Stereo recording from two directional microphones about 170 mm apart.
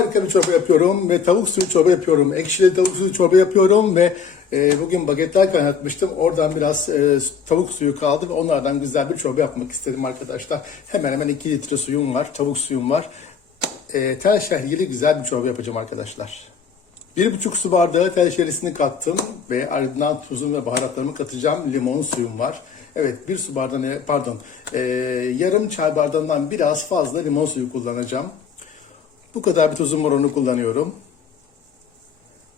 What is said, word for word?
Harika bir çorba yapıyorum ve tavuk suyu çorba yapıyorum. Ekşili tavuk suyu çorba yapıyorum ve e, bugün bagetler kaynatmıştım. Oradan biraz e, tavuk suyu kaldı ve onlardan güzel bir çorba yapmak istedim arkadaşlar. Hemen hemen iki litre suyum var, tavuk suyum var. E, tel şehriyeli güzel bir çorba yapacağım arkadaşlar. Bir buçuk su bardağı tel şehrisini kattım ve ardından tuzum ve baharatlarımı katacağım. Limon suyum var. Evet, bir su bardağı, pardon, e, yarım çay bardağından biraz fazla limon suyu kullanacağım. Bu kadar bir tuzum var, onu kullanıyorum.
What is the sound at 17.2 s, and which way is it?
Speech, 45° left (ahead or behind).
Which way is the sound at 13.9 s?
50° left (ahead or behind).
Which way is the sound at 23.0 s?
50° left (ahead or behind).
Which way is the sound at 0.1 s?
50° left (ahead or behind).